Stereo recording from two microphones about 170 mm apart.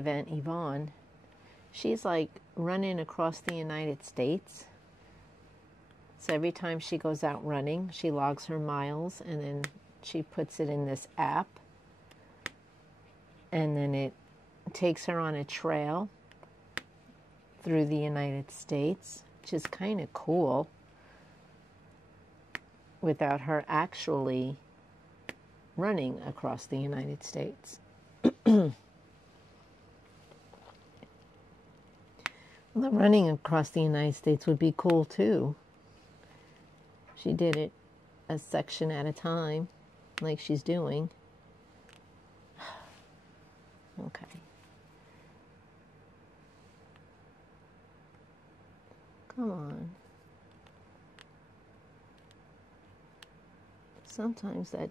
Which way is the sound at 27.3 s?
15° left (ahead or behind).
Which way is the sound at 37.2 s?
10° right (ahead or behind).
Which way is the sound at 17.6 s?
Centre (ahead or behind).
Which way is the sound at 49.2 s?
Centre (ahead or behind).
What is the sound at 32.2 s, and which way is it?
Speech, 5° right (ahead or behind).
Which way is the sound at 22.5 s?
5° right (ahead or behind).